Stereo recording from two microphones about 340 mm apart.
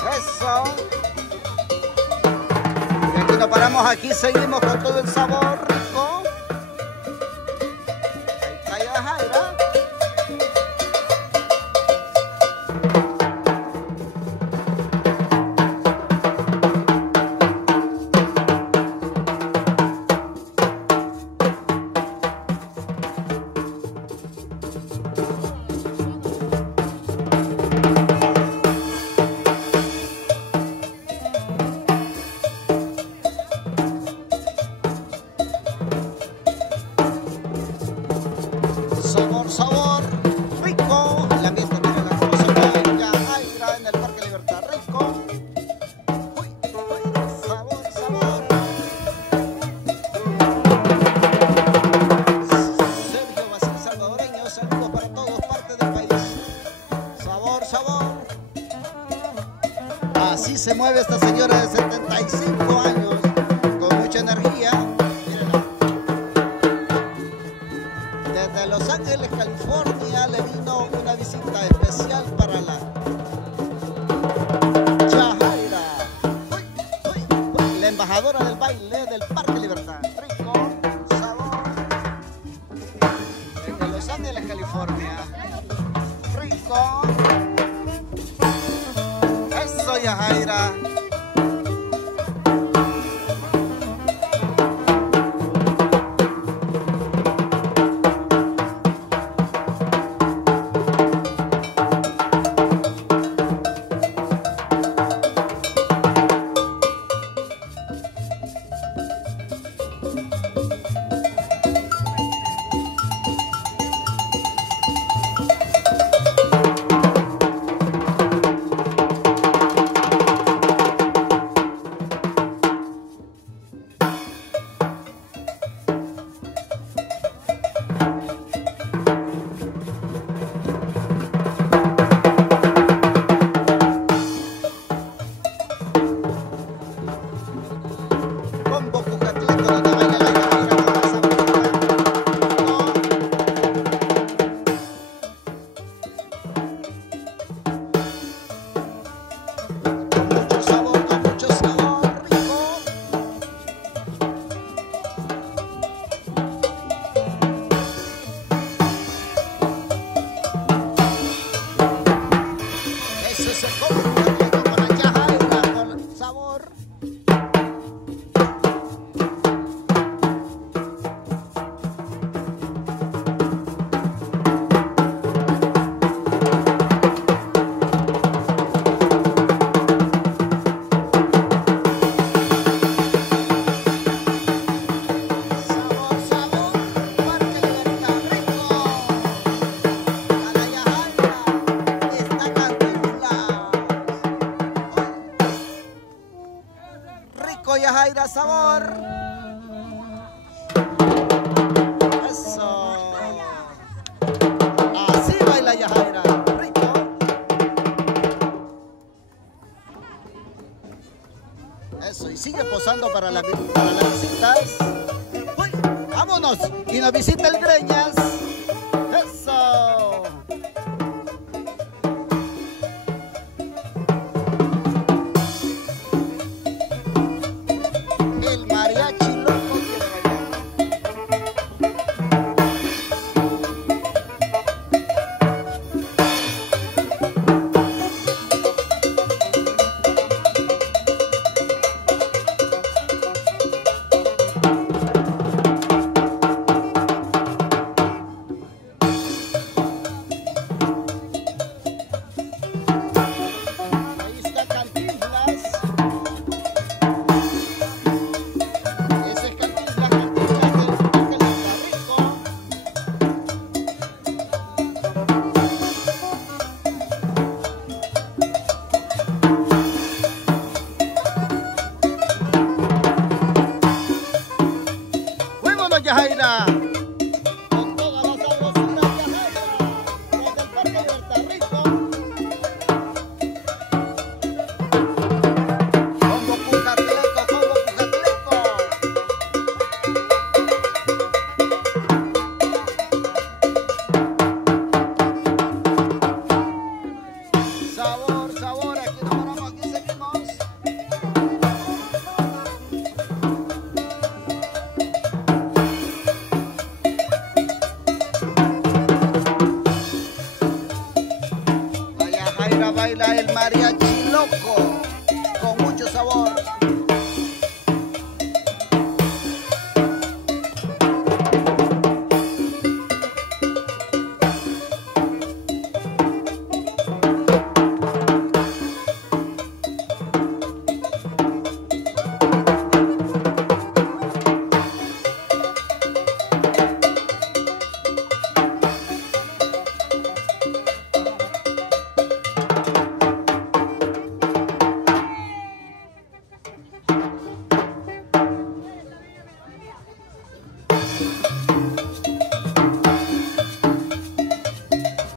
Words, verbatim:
Eso. Y aquí no paramos, aquí seguimos con todo el sabor rico. Ahí está ya Jaira. Sabor, sabor, rico. El ambiente tiene la explosión de Yajaira en el Parque Libertad. Rico. Uy, uy, sabor, sabor. Sergio Basín salvadoreño, saludos para todos, parte del país. Sabor, sabor. Así se mueve esta señora de setenta y cinco años, con mucha energía. Desde Los Ángeles, California, le vino una visita especial para la Yajaira, uy, uy, uy, la embajadora del baile del Parque Libertad. Rico, sabor. Desde Los Ángeles, California. Rico. Eso, Yajaira. Rico Yajaira sabor. Eso. Así baila Yajaira. Rico. Eso. Y sigue posando para, la, para las visitas. Uy, vámonos. Y nos visita el Greñas. Eso. El mariachi loco quiere Yajaira, con toda la sabrosura Yajaira, desde el Parque Libertad Rico, como Pujatleco, como Pujatleco. Sabor, sabor, aquí nos paramos, aquí seguimos. Baila el mariachi loco con mucho sabor.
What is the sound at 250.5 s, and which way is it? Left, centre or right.
Cowbell, centre.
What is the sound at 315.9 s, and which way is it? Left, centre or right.
Music, centre.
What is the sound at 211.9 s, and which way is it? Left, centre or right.
Music, centre.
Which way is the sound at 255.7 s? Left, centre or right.
Centre.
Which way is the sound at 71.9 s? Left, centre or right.
Centre.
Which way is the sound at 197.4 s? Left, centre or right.
Centre.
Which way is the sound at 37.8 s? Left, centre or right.
Centre.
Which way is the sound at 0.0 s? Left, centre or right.
Centre.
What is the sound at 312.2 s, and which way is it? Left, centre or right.
Music, centre.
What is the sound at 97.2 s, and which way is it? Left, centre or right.
Music, centre.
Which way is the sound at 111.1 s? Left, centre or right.
Centre.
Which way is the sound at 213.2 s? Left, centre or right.
Centre.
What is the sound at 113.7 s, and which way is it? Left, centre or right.
Music, centre.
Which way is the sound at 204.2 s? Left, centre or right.
Centre.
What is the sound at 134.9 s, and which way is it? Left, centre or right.
Cowbell, centre.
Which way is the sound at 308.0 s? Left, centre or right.
Centre.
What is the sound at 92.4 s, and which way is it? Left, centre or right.
Drum, centre.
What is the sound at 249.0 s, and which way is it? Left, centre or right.
Drum, centre.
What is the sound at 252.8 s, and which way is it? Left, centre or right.
Music, centre.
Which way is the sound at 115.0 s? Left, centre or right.
Centre.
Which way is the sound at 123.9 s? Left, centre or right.
Centre.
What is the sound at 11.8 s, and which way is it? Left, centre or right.
Cowbell, centre.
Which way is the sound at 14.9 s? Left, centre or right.
Centre.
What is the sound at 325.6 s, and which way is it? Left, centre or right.
Cowbell, centre.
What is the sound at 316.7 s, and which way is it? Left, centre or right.
Drum, left.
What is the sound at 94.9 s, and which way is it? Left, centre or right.
Drum, centre.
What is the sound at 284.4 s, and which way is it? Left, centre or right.
Music, centre.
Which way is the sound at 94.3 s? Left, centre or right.
Centre.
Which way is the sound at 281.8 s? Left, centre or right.
Centre.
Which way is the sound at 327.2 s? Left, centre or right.
Centre.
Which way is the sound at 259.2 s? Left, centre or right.
Centre.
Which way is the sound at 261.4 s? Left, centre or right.
Centre.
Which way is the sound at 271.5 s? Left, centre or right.
Centre.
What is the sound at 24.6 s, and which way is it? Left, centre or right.
Music, centre.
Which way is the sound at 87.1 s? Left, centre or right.
Left.